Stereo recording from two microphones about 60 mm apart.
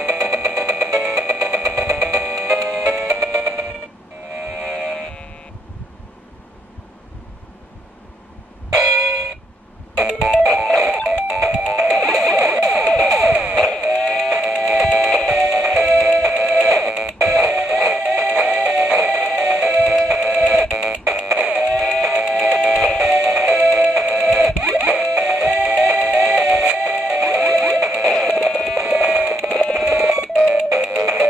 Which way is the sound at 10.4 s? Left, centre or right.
Centre.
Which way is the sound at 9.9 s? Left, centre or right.
Centre.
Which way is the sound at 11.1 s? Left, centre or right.
Centre.